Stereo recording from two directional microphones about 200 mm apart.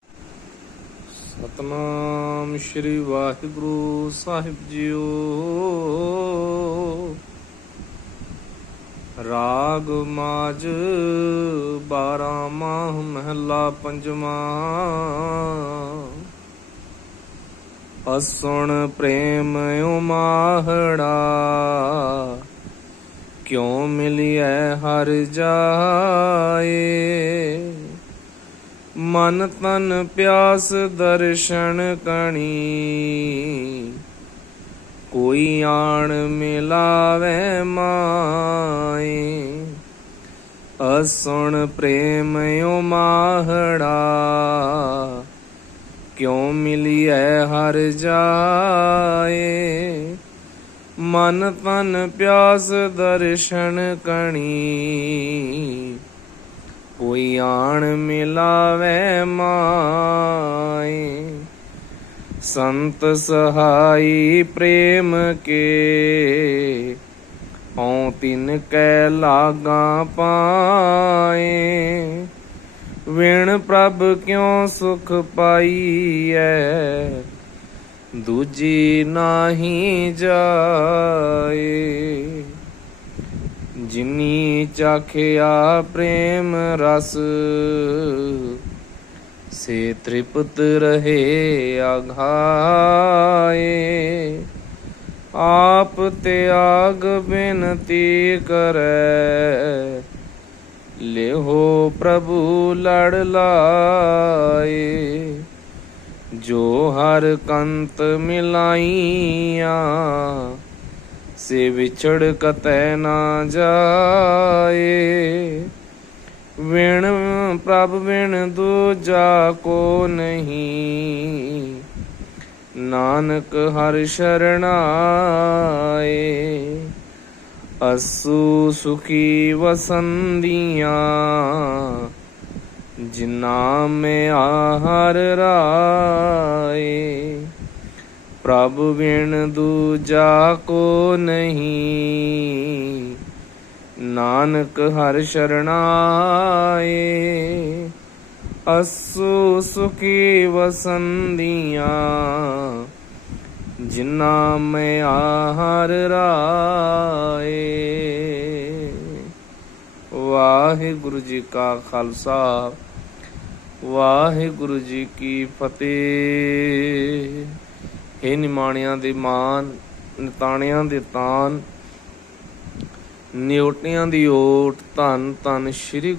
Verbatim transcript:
ਸਤਨਾਮ ਸ਼੍ਰੀ ਵਾਹਿਗੁਰੂ ਸਾਹਿਬ JIO. ਰਾਗ ਮਾਝ ਬਾਰਾਂ ਮਾਹ ਮਹਲਾ ਪੰਜਵਾਂ। ਅਸੁਣ ਪ੍ਰੇਮ ਉਮਾਹੜਾ ਕਿਉ ਮਿਲਿਐ ਹਰ ਜਾਏ। ਮਨ ਤਨ ਪਿਆਸ ਦਰਸ਼ਨ ਕਣੀ ਕੋਈ ਆਣ ਮਿਲਾਵੇ ਮਾਏ। ਅਸੁਣ ਪ੍ਰੇਮ ਉਮਾਹੜਾ ਕਿਉ ਮਿਲਿਐ ਹਰ ਜਾਏ। ਮਨ ਤਨ ਪਿਆਸ ਦਰਸ਼ਨ ਕਣੀ ਕੋਈ ਆਣ ਮਿਲਾਵੇ ਮਾਏ। ਸੰਤ ਸਹਾਈ ਪ੍ਰੇਮ ਕੇ ਹਉ ਤਿਨ ਕੈ ਲਾਗਾ ਪਾਏ। ਵਿਣ ਪ੍ਰਭ ਕਿਉ ਸੁਖ ਪਾਈਐ ਦੂਜੀ ਨਾਹੀ ਜਾਏ। ਜਿਨੀ ਚਾਖਿਆ ਪ੍ਰੇਮ ਰਸ ਸੇ ਤ੍ਰਿਪਤ ਰਹੇ ਅਘਾਏ। ਆਪ ਤਿਆਗ ਬਿਨਤੀ ਕਰੈ ਲਿਹੋ ਪ੍ਰਭੂ ਲੜ ਲਾਏ। ਜੋ ਹਰ ਕੰਤ ਮਿਲਾਈਆਂ ਸੇ ਵਿਛੜ ਕਤੈ ਨਾ ਜਾਏ। ਵਿਣ ਪ੍ਰਭ ਵਿਣ ਦੂਜਾ ਕੋ ਨਹੀਂ ਨਾਨਕ ਹਰਿ ਸ਼ਰਨ ਆਏ। ਅਸੂ ਸੁਖੀ ਵਸੰਦੀਆਂ ਜਿਨਾ ਮੈਂ ਆਹਰ ਰਾਏ। ਪ੍ਰਭ ਵਿਣ ਦੂਜਾ ਕੋ ਨਹੀਂ ਨਾਨਕ ਹਰਿ ਸ਼ਰਨ ਆਏ। ਅਸੂ ਸੁਖੀ ਵਸੰਦੀਆਂ ਜਿਨਾ ਮੈਂ ਆਹਰ ਰਾਏ। ਵਾਹਿਗੁਰੂ ਜੀ ਕਾ ਖਾਲਸਾ ਵਾਹਿਗੁਰੂ ਜੀ ਕੀ ਫਤਿਹ। ਹੇ ਨਿਮਾਣਿਆਂ ਦੇ ਮਾਨ ਨਿਤਾਣਿਆਂ ਦੇ ਤਾਨ ਨਿਉਟਿਆਂ ਦੀ ਓਟ ਧੰਨ ਧੰਨ ਸ਼੍ਰੀ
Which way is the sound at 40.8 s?
10° left (ahead or behind).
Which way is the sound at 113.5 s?
5° left (ahead or behind).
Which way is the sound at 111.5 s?
5° left (ahead or behind).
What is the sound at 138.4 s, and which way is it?
Mantra, 10° left (ahead or behind).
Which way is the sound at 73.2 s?
10° left (ahead or behind).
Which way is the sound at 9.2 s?
10° left (ahead or behind).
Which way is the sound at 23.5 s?
5° left (ahead or behind).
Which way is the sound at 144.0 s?
5° left (ahead or behind).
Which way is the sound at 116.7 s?
5° left (ahead or behind).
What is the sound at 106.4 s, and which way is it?
Speech, 5° left (ahead or behind).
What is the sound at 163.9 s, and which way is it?
Speech, 5° left (ahead or behind).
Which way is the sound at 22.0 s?
10° left (ahead or behind).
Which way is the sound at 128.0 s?
10° right (ahead or behind).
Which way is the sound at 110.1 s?
5° left (ahead or behind).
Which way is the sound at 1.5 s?
5° left (ahead or behind).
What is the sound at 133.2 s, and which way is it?
Mantra, 5° left (ahead or behind).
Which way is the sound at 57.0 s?
20° left (ahead or behind).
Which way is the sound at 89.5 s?
Centre (ahead or behind).